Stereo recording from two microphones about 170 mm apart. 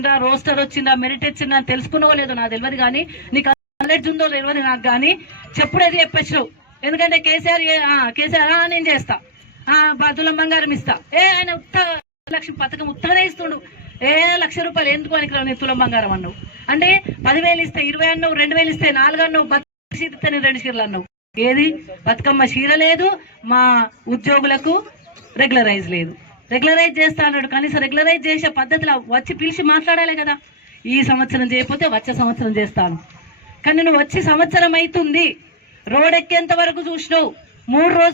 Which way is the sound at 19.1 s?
60° left (ahead or behind).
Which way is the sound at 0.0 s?
65° left (ahead or behind).